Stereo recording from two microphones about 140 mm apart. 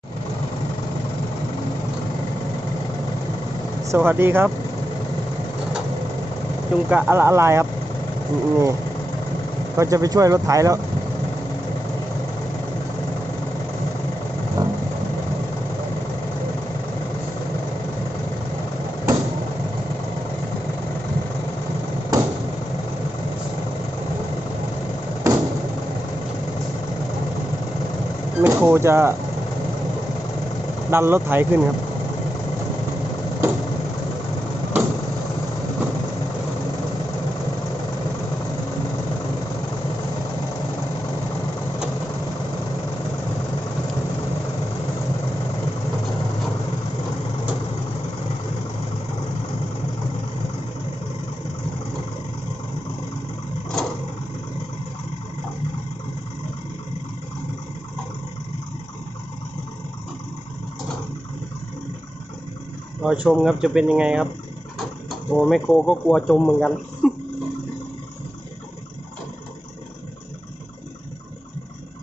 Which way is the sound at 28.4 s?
15° right (ahead or behind).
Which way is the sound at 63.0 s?
5° right (ahead or behind).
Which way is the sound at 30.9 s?
15° right (ahead or behind).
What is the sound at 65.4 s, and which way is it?
Speech, centre (ahead or behind).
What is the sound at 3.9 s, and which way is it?
Speech, 15° right (ahead or behind).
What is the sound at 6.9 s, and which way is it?
Speech, 15° right (ahead or behind).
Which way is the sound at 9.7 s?
20° right (ahead or behind).